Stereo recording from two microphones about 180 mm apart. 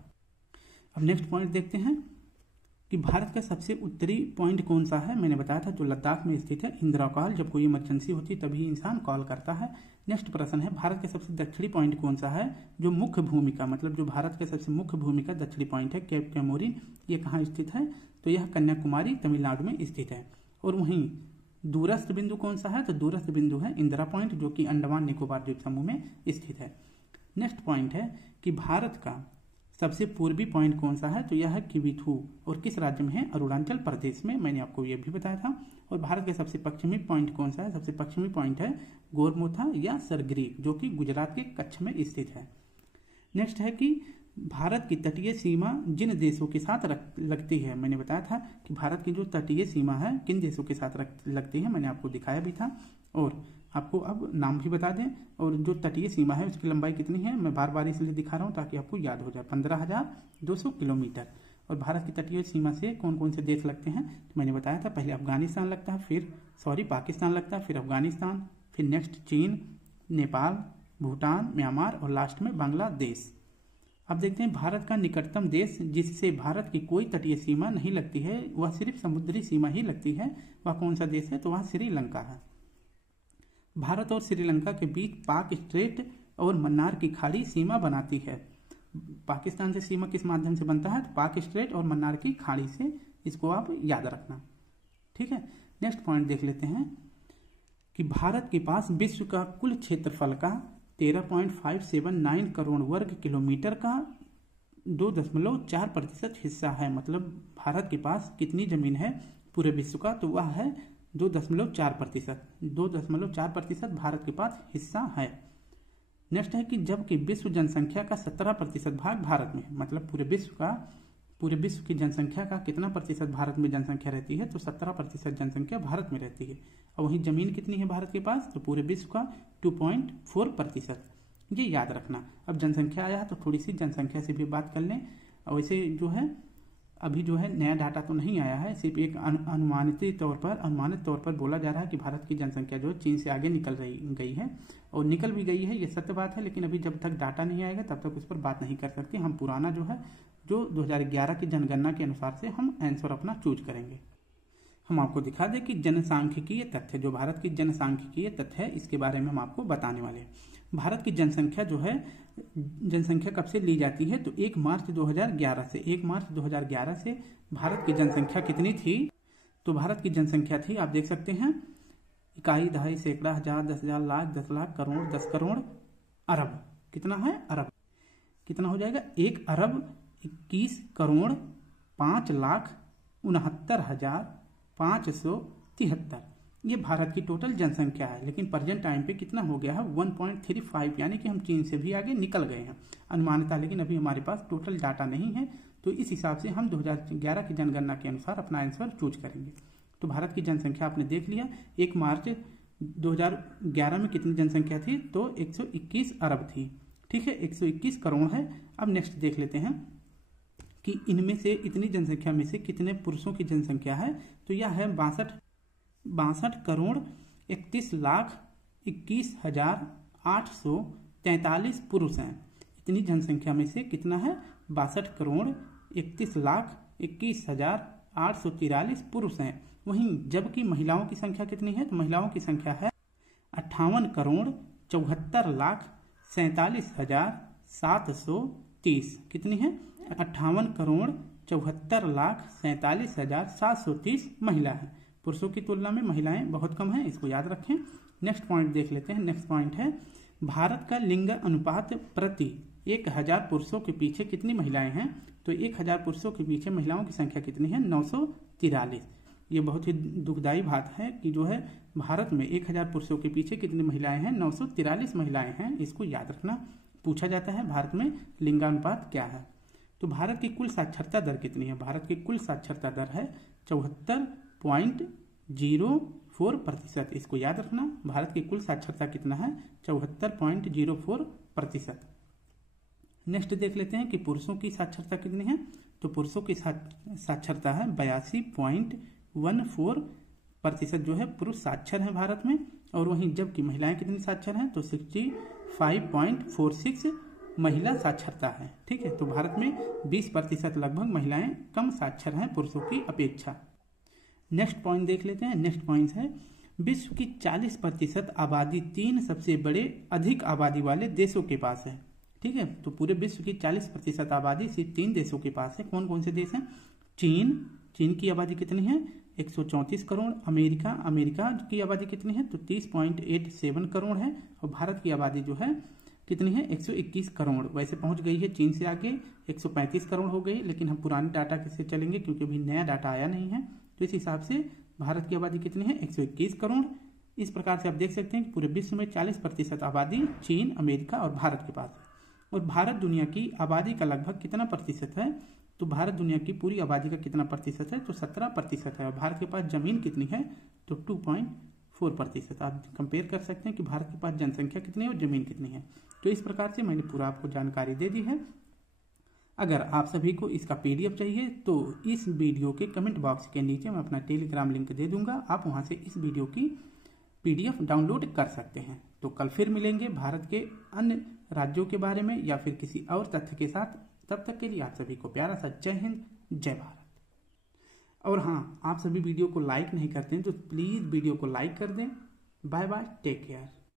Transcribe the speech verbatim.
अब next point देखते हैं कि भारत का सबसे उत्तरी पॉइंट कौन सा है। मैंने बताया था जो लद्दाख में स्थित है, इंदिरा कॉल। जब कोई इमरजेंसी होती है तभी इंसान कॉल करता है। नेक्स्ट प्रश्न है भारत का सबसे दक्षिणी पॉइंट कौन सा है, जो मुख्य भूमिका मतलब जो भारत का सबसे मुख्य भूमिका दक्षिणी पॉइंट है, केप कैमोरिन। ये कहाँ स्थित है, तो यह कन्याकुमारी तमिलनाडु में स्थित है। और वहीं दूरस्थ बिंदु कौन सा है, तो दूरस्थ बिंदु है इंदिरा पॉइंट, जो कि अंडमान निकोबार द्वीप समूह में स्थित है। नेक्स्ट पॉइंट है कि भारत का सबसे पूर्वी पॉइंट कौन सा है, तो यह है किविथू और किस राज्य में है, अरुणाचल प्रदेश में। मैंने आपको यह भी बताया था। और भारत का सबसे पश्चिमी पॉइंट कौन सा है, सबसे पश्चिमी पॉइंट है गोरमुथा या सरग्रीक, जो कि गुजरात के कच्छ में स्थित है। नेक्स्ट है कि भारत की तटीय सीमा जिन देशों के साथ लगती है, मैंने बताया था कि भारत की जो तटीय सीमा है किन देशों के साथ लगती है, मैंने आपको दिखाया भी था। और आपको अब नाम भी बता दें, और जो तटीय सीमा है उसकी लंबाई कितनी है, मैं बार बार इसलिए दिखा रहा हूँ ताकि आपको याद हो जाए, पंद्रह हजार दो सौ किलोमीटर। और भारत की तटीय सीमा से कौन कौन से देश लगते हैं, तो मैंने बताया था पहले अफगानिस्तान लगता है, फिर सॉरी पाकिस्तान लगता है, फिर अफगानिस्तान, फिर नेक्स्ट चीन, नेपाल, भूटान, म्यांमार और लास्ट में बांग्लादेश। अब देखते हैं भारत का निकटतम देश जिससे भारत की कोई तटीय सीमा नहीं लगती है, वह सिर्फ समुद्री सीमा ही लगती है, वह कौन सा देश है, तो वह श्रीलंका है। भारत और श्रीलंका के बीच पाक स्ट्रेट और मन्नार की खाड़ी सीमा बनाती है। पाकिस्तान से सीमा किस माध्यम से बनता है, तो पाक स्ट्रेट और मन्नार की खाड़ी से, इसको आप याद रखना, ठीक है। नेक्स्ट पॉइंट देख लेते हैं कि भारत के पास विश्व का कुल क्षेत्रफल का तेरह point five seven nine crore वर्ग किलोमीटर का दो दशमलव चार प्रतिशत हिस्सा है। मतलब भारत के पास कितनी जमीन है पूरे विश्व का, तो वह है दो दशमलव चार प्रतिशत दो दशमलव चार प्रतिशत भारत के पास हिस्सा है। नेक्स्ट है कि जबकि विश्व जनसंख्या का सत्रह प्रतिशत भाग भारत में है, मतलब पूरे विश्व का पूरे विश्व की जनसंख्या का कितना प्रतिशत भारत में जनसंख्या रहती है, तो सत्रह प्रतिशत जनसंख्या भारत में रहती है। और वहीं जमीन कितनी है भारत के पास, तो पूरे विश्व का दो पॉइंट चार प्रतिशत, ये याद रखना। अब जनसंख्या आया तो थोड़ी सी जनसंख्या से भी बात कर लें। और वैसे जो है अभी जो है नया डाटा तो नहीं आया है, सिर्फ एक अनुमानित तौर पर अनुमानित तौर पर बोला जा रहा है कि भारत की जनसंख्या जो है चीन से आगे निकल रही गई है, और निकल भी गई है, ये सत्य बात है। लेकिन अभी जब तक डाटा नहीं आएगा तब तक उस पर बात नहीं कर सकते। हम पुराना जो है जो दो हज़ार ग्यारह की जनगणना के अनुसार से हम आंसर अपना चूज करेंगे। हम आपको दिखा दें कि जनसांख्यिकीय तथ्य, जो भारत की जनसांख्यिकीय तथ्य है, इसके बारे में हम आपको बताने वाले हैं। भारत की जनसंख्या जो है जनसंख्या कब से ली जाती है, तो एक मार्च दो हज़ार ग्यारह से एक मार्च दो हज़ार ग्यारह से भारत की जनसंख्या कितनी थी, तो भारत की जनसंख्या थी, आप देख सकते हैं, इकाई, दहाई, सैकड़ा, हजार, दस हजार, लाख, दस लाख, करोड़, दस करोड़, अरब। कितना है, अरब। कितना हो जाएगा, एक अरब इक्कीस करोड़ पांच लाख उनहत्तर हजार पांच सौ तिहत्तर, ये भारत की टोटल जनसंख्या है। लेकिन प्रेजेंट टाइम पे कितना हो गया है, वन पॉइंट थ्री फाइव, यानी कि हम चीन से भी आगे निकल गए हैं अनुमानता। लेकिन अभी हमारे पास टोटल डाटा नहीं है, तो इस हिसाब से हम दो हज़ार ग्यारह की जनगणना के अनुसार अपना आंसर चूज करेंगे। तो भारत की जनसंख्या आपने देख लिया, एक मार्च दो हज़ार ग्यारह में कितनी जनसंख्या थी, तो एक सौ इक्कीस अरब थी, ठीक है, एक सौ इक्कीस करोड़ है। अब नेक्स्ट देख लेते हैं कि इनमें से इतनी जनसंख्या में से कितने पुरुषों की जनसंख्या है, तो यह है बासठ बासठ करोड़ इकतीस लाख इक्कीस हजार आठ सौ तैतालीस पुरुष हैं। इतनी जनसंख्या में से कितना है, बासठ करोड़ इकतीस लाख इक्कीस हजार आठ सौ तिरालीस पुरुष हैं। वहीं जबकि महिलाओं की संख्या कितनी है, तो महिलाओं की संख्या है अट्ठावन करोड़ चौहत्तर लाख सैतालीस हजार सात सौ तीस। कितनी है, अट्ठावन करोड़ चौहत्तर लाख सैतालीस हजार सात सौ तीस महिला है। पुरुषों की तुलना में महिलाएं बहुत कम हैं, इसको याद रखें। नेक्स्ट पॉइंट देख लेते हैं। नेक्स्ट पॉइंट है भारत का लिंग अनुपात प्रति एक हजार पुरुषों के पीछे कितनी महिलाएं हैं, तो एक हजार पुरुषों के पीछे महिलाओं की संख्या कितनी है, नौ सौ तिरालीस। ये बहुत ही दुखदायी बात है कि जो है भारत में एक हजार पुरुषों के पीछे कितनी महिलाएं हैं, नौ सौ तिरालीस महिलाएं हैं। इसको याद रखना, पूछा जाता है भारत में लिंगानुपात क्या है। तो भारत की कुल साक्षरता दर कितनी है, भारत की कुल साक्षरता दर है चौहत्तर पॉइंट जीरो फोर प्रतिशत। इसको याद रखना, भारत की कुल साक्षरता कितना है, चौहत्तर पॉइंट जीरो फोर प्रतिशत। नेक्स्ट देख लेते हैं कि पुरुषों की साक्षरता कितनी है, तो पुरुषों की साक्षरता है बयासी पॉइंट वन फोर प्रतिशत जो है पुरुष साक्षर हैं भारत में। और वहीं जबकि महिलाएं कितनी साक्षर हैं, तो sixty five point four six महिला साक्षरता है। ठीक है, तो भारत में बीस प्रतिशत लगभग महिलाएं कम साक्षर हैं पुरुषों की अपेक्षा। नेक्स्ट पॉइंट देख लेते हैं। नेक्स्ट पॉइंट है विश्व की चालीस प्रतिशत आबादी तीन सबसे बड़े अधिक आबादी वाले देशों के पास है। ठीक है, तो पूरे विश्व की चालीस प्रतिशत आबादी सिर्फ तीन देशों के पास है। कौन कौन से देश हैं, चीन, चीन की आबादी कितनी है, एक सौ चौंतीस करोड़। अमेरिका, अमेरिका की आबादी कितनी है, तो तीस पॉइंट एट सेवन करोड़ है। और भारत की आबादी जो है कितनी है, एक सौ इक्कीस करोड़। वैसे पहुंच गई है चीन से आगे, एक सौ पैंतीस करोड़ हो गई, लेकिन हम पुरानी डाटा से चलेंगे क्योंकि अभी नया डाटा आया नहीं है। तो इस हिसाब से भारत की आबादी कितनी है, एक सौ इक्कीस करोड़। इस प्रकार से आप देख सकते हैं कि पूरे विश्व में चालीस प्रतिशत आबादी चीन, अमेरिका और भारत के पास है। और भारत दुनिया की आबादी का लगभग कितना प्रतिशत है, तो भारत दुनिया की पूरी आबादी का कितना प्रतिशत है, तो सत्रह प्रतिशत है। और भारत के पास जमीन कितनी है, तो टू पॉइंट फोर प्रतिशत। आप कंपेयर कर सकते हैं कि भारत के पास जनसंख्या कितनी है और जमीन कितनी है। तो इस प्रकार से मैंने पूरा आपको जानकारी दे दी है। अगर आप सभी को इसका पीडीएफ चाहिए तो इस वीडियो के कमेंट बॉक्स के नीचे मैं अपना टेलीग्राम लिंक दे दूंगा, आप वहां से इस वीडियो की पीडीएफ डाउनलोड कर सकते हैं। तो कल फिर मिलेंगे भारत के अन्य राज्यों के बारे में या फिर किसी और तथ्य के साथ। तब तक के लिए आप सभी को प्यारा सा जय हिंद, जय भारत। और हाँ, आप सभी वीडियो को लाइक नहीं करते हैं तो प्लीज वीडियो को लाइक कर दें। Bye bye, take care.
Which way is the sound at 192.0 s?
25° right (ahead or behind).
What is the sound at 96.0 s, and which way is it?
A woman's voice, 25° right (ahead or behind).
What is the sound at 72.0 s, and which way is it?
Speech, 30° right (ahead or behind).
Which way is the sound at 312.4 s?
30° right (ahead or behind).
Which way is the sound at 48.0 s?
30° right (ahead or behind).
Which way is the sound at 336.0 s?
30° right (ahead or behind).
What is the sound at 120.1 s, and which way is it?
A man's voice, 25° right (ahead or behind).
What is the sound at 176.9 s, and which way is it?
Speech, 30° right (ahead or behind).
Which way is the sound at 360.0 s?
25° right (ahead or behind).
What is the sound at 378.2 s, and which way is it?
Speech, 30° right (ahead or behind).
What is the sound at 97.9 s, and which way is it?
Speech, 35° right (ahead or behind).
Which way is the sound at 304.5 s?
35° right (ahead or behind).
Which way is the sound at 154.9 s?
30° right (ahead or behind).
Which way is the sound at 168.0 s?
30° right (ahead or behind).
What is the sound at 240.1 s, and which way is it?
Speech, 35° right (ahead or behind).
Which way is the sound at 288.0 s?
35° right (ahead or behind).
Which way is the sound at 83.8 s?
30° right (ahead or behind).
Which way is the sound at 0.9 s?
30° right (ahead or behind).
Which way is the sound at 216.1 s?
35° right (ahead or behind).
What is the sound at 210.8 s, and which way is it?
Speech, 35° right (ahead or behind).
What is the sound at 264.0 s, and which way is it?
Speech, 30° right (ahead or behind).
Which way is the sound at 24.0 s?
30° right (ahead or behind).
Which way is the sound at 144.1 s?
25° right (ahead or behind).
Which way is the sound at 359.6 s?
25° right (ahead or behind).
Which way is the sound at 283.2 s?
30° right (ahead or behind).